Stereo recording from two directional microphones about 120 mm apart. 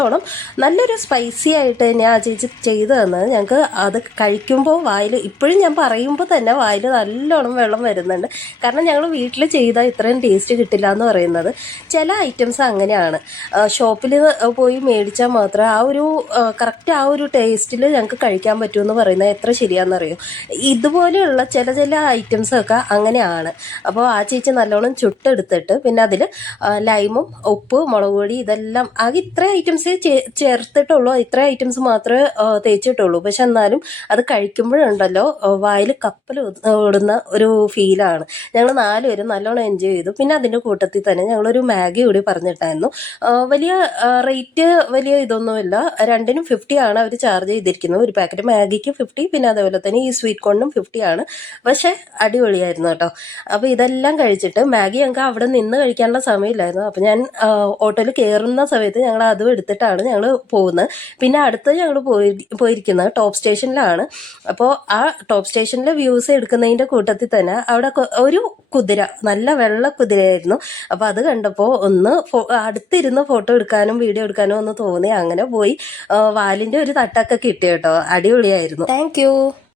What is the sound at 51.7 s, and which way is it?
A woman's voice, 15° left (ahead or behind).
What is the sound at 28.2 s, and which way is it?
Speech, 20° left (ahead or behind).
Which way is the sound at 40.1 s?
15° left (ahead or behind).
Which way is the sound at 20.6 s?
20° left (ahead or behind).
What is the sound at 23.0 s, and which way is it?
Speech, 25° left (ahead or behind).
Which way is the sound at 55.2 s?
10° left (ahead or behind).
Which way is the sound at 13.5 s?
10° right (ahead or behind).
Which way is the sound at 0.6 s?
20° left (ahead or behind).